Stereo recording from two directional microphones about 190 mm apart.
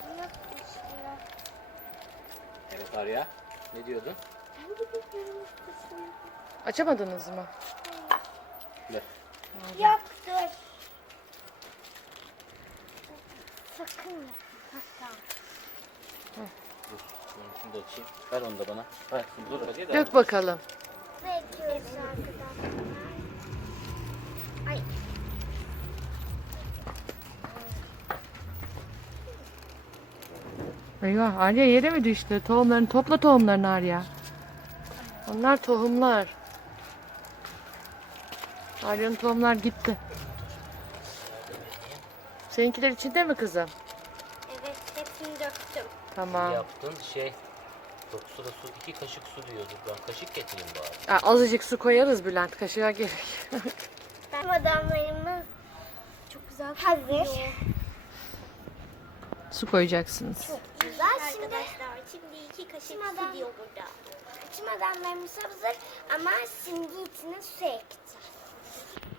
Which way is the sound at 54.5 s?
10° right (ahead or behind).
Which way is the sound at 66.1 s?
25° right (ahead or behind).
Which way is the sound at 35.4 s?
15° right (ahead or behind).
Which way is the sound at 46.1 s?
5° right (ahead or behind).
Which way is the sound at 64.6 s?
25° right (ahead or behind).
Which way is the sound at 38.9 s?
15° right (ahead or behind).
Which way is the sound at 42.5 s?
15° right (ahead or behind).